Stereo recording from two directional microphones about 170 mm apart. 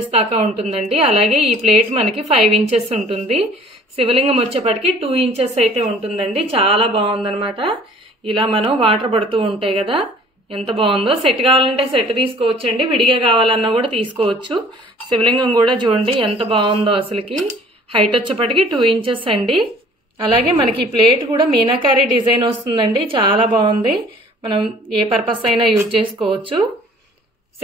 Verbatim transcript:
దాకా ఉంటుందండి. అలాగే ఈ ప్లేట్ మనకి ఫైవ్ ఇంచెస్ ఉంటుంది. శివలింగం వచ్చేపటికి టూ ఇంచెస్ అయితే ఉంటుందండి. చాలా బాగుందనమాట. ఇలా మనం వాటర్ పడుతూ ఉంటాయి కదా, ఎంత బాగుందో. సెట్ కావాలంటే సెట్ తీసుకోవచ్చండి, విడిగా కావాలన్నా కూడా తీసుకోవచ్చు. శివలింగం కూడా చూడండి ఎంత బాగుందో అసలుకి. హైట్ వచ్చేపటికి టూ ఇంచెస్ అండి. అలాగే మనకి ప్లేట్ కూడా మీనాకారి డిజైన్ వస్తుందండి. చాలా బాగుంది. మనం ఏ పర్పస్ అయినా యూజ్ చేసుకోవచ్చు.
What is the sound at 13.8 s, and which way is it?
A woman's voice, 30° right (ahead or behind).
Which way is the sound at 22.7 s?
30° right (ahead or behind).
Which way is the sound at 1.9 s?
40° right (ahead or behind).